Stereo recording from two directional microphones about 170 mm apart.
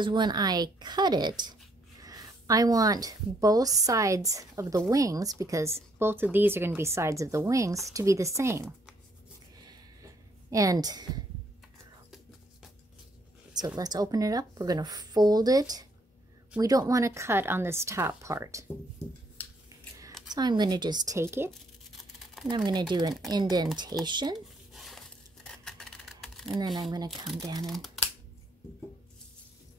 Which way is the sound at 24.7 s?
Centre (ahead or behind).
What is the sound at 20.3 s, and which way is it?
A woman's voice, 25° right (ahead or behind).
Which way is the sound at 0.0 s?
25° right (ahead or behind).